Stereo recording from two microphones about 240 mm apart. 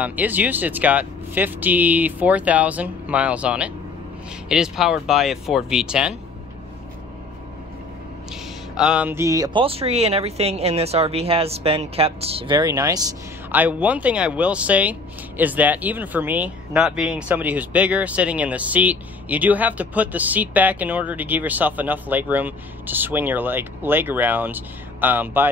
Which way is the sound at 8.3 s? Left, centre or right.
Centre.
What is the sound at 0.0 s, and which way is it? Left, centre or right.
Speech, centre.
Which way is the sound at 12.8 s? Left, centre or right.
Centre.